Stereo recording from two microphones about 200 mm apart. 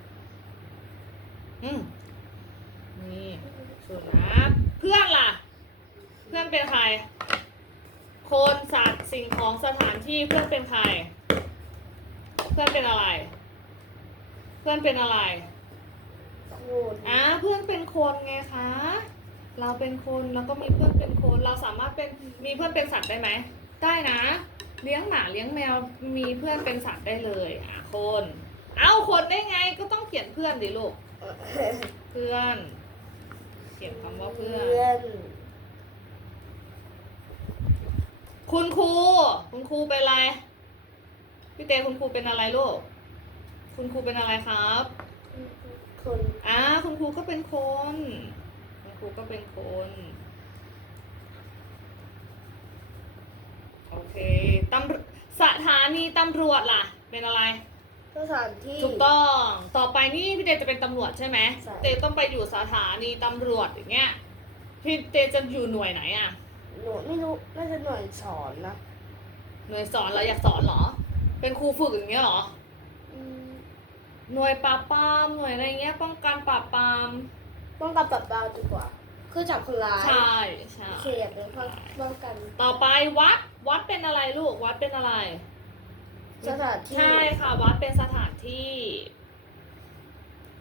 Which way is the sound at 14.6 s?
35° left (ahead or behind).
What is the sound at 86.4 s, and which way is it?
A woman's voice, 20° right (ahead or behind).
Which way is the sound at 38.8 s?
35° left (ahead or behind).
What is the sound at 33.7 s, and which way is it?
A woman's voice, 40° left (ahead or behind).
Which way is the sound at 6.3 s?
35° left (ahead or behind).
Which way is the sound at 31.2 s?
15° right (ahead or behind).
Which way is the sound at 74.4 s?
40° left (ahead or behind).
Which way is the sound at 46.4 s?
35° left (ahead or behind).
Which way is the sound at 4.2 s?
35° left (ahead or behind).